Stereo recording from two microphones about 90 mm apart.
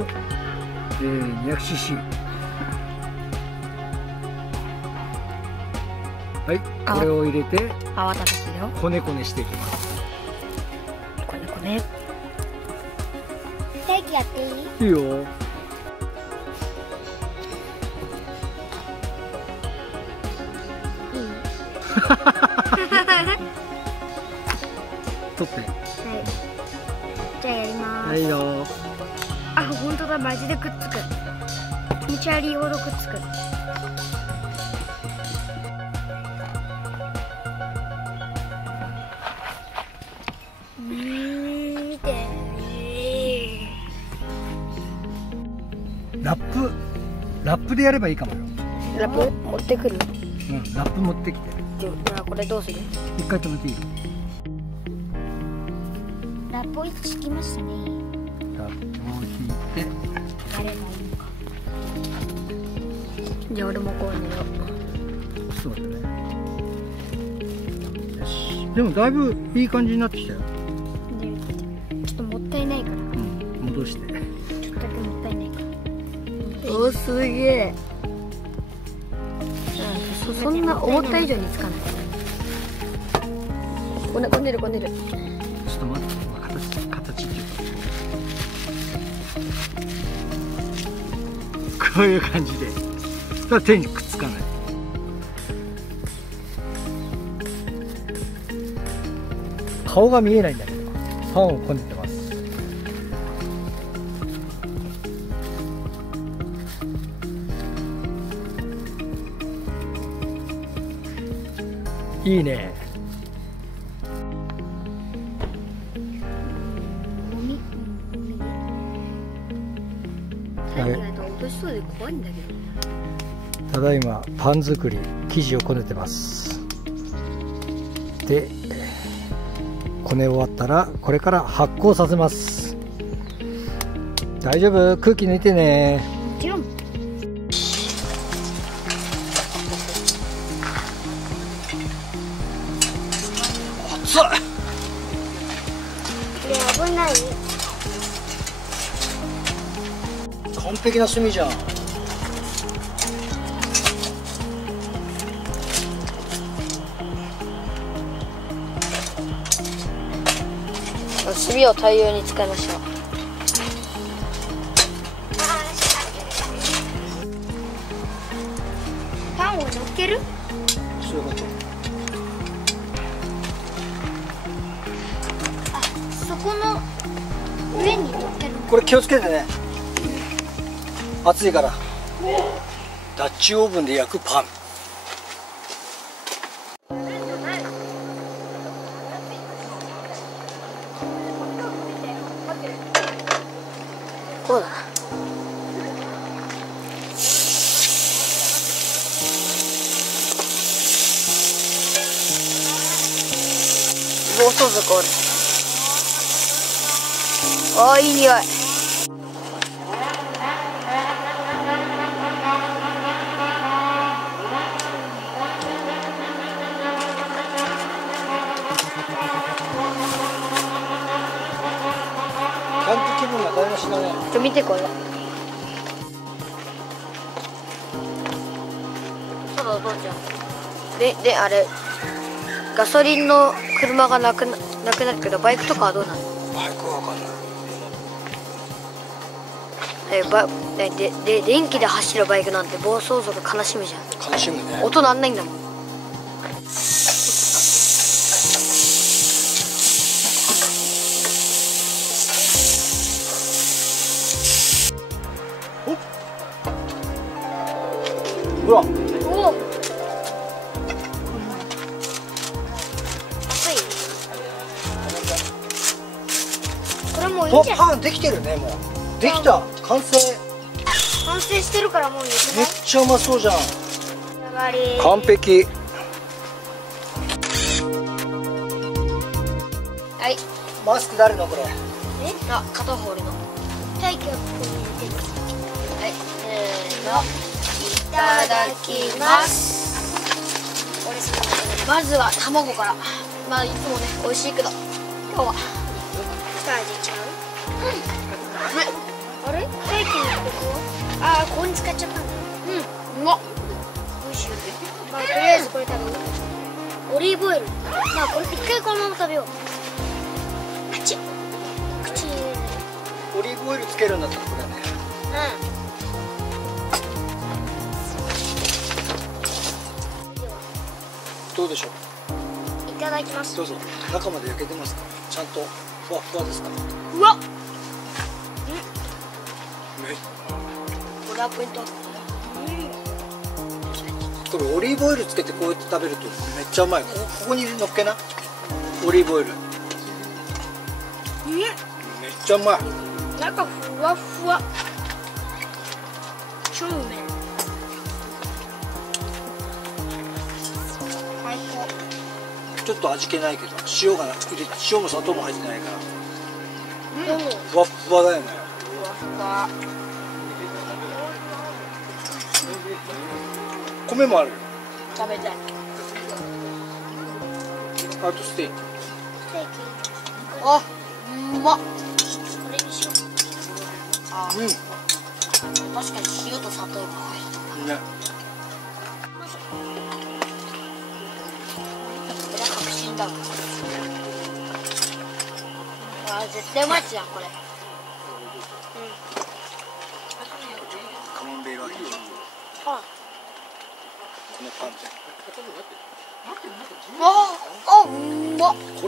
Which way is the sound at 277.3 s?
Centre (ahead or behind).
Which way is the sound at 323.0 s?
Centre (ahead or behind).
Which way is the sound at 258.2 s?
Centre (ahead or behind).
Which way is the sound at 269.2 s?
Centre (ahead or behind).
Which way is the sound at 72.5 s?
65° left (ahead or behind).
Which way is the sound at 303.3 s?
Centre (ahead or behind).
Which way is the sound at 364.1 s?
Centre (ahead or behind).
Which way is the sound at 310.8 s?
Centre (ahead or behind).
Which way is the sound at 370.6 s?
5° right (ahead or behind).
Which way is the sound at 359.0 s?
Centre (ahead or behind).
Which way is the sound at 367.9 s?
Centre (ahead or behind).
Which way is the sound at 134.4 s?
50° right (ahead or behind).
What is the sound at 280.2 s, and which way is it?
Music, centre (ahead or behind).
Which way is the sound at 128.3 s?
45° right (ahead or behind).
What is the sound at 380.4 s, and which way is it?
Music, 5° right (ahead or behind).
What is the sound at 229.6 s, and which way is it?
Music, centre (ahead or behind).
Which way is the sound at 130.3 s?
45° right (ahead or behind).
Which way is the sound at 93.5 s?
10° right (ahead or behind).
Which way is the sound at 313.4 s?
5° right (ahead or behind).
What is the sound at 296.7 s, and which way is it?
Speech, centre (ahead or behind).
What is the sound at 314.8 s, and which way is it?
Music, 5° right (ahead or behind).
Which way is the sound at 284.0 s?
5° right (ahead or behind).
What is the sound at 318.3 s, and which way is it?
Music, 5° right (ahead or behind).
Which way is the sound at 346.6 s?
Centre (ahead or behind).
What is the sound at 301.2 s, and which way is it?
Speech, centre (ahead or behind).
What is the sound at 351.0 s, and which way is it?
Music, 5° right (ahead or behind).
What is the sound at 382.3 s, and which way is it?
Music, 5° right (ahead or behind).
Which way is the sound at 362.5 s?
5° right (ahead or behind).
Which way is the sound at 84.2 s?
35° left (ahead or behind).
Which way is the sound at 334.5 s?
Centre (ahead or behind).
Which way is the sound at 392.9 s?
Centre (ahead or behind).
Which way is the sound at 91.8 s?
10° right (ahead or behind).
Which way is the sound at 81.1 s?
30° left (ahead or behind).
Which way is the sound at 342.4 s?
5° right (ahead or behind).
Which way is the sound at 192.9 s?
Centre (ahead or behind).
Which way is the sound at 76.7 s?
35° left (ahead or behind).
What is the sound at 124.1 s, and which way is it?
Speech, 45° right (ahead or behind).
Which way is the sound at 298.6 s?
Centre (ahead or behind).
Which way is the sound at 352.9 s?
Centre (ahead or behind).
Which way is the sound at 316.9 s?
Centre (ahead or behind).